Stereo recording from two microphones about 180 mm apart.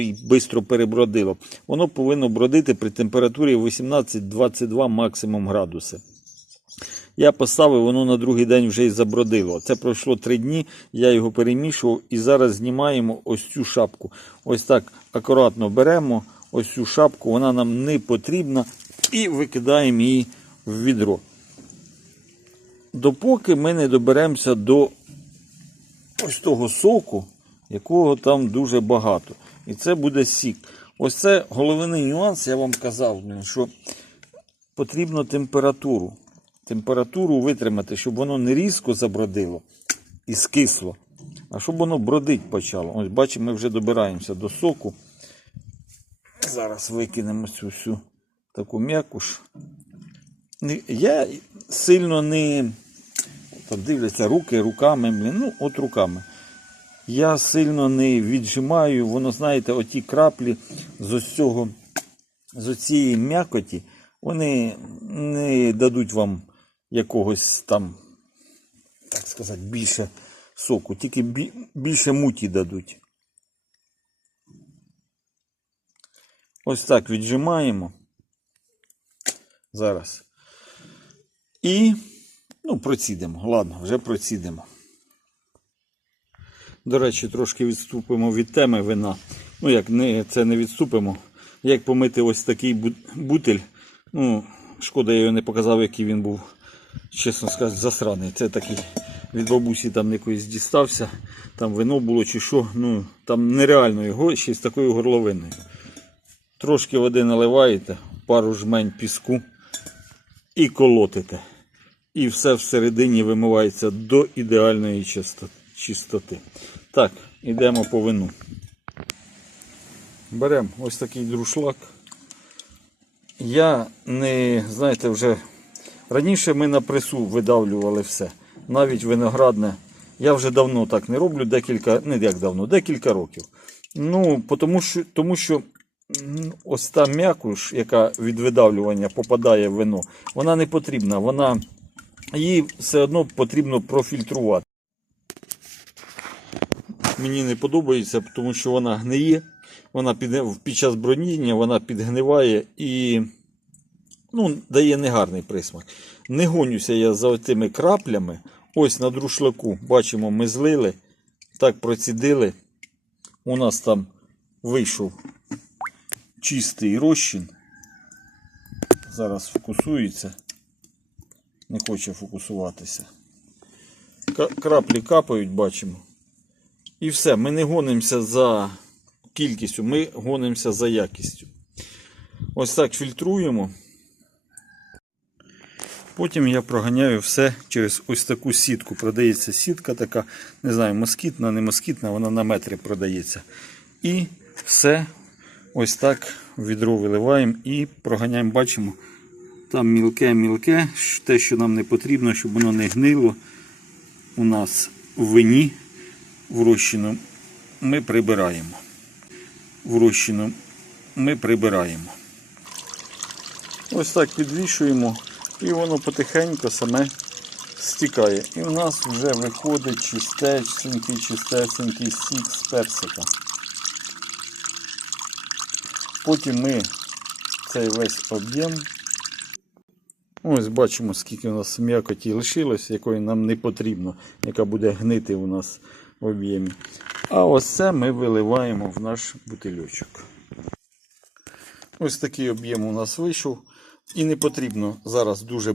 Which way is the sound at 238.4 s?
5° left (ahead or behind).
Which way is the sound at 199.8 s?
10° right (ahead or behind).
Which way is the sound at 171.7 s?
Centre (ahead or behind).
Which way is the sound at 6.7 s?
5° left (ahead or behind).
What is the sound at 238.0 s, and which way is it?
Speech, 20° left (ahead or behind).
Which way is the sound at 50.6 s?
5° left (ahead or behind).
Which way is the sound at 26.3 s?
20° left (ahead or behind).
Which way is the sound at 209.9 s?
Centre (ahead or behind).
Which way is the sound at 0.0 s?
Centre (ahead or behind).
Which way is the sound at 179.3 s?
Centre (ahead or behind).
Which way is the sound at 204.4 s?
5° right (ahead or behind).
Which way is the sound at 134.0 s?
Centre (ahead or behind).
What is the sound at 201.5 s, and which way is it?
Speech, 5° right (ahead or behind).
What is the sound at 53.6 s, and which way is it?
Speech, 15° left (ahead or behind).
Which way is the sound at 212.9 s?
Centre (ahead or behind).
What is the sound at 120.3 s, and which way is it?
Speech, centre (ahead or behind).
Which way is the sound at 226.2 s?
20° left (ahead or behind).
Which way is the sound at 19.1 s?
Centre (ahead or behind).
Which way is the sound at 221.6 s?
20° left (ahead or behind).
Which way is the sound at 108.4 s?
10° right (ahead or behind).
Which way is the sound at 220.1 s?
15° left (ahead or behind).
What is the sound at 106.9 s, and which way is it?
Speech, 5° left (ahead or behind).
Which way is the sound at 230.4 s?
5° left (ahead or behind).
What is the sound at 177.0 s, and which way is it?
Speech, 5° right (ahead or behind).